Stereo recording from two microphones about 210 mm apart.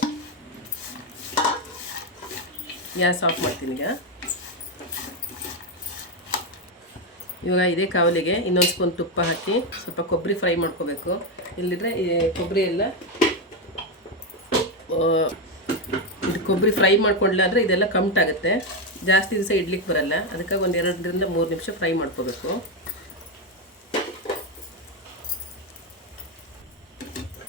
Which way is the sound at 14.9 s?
65° left (ahead or behind).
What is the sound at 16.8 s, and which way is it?
Speech, 65° left (ahead or behind).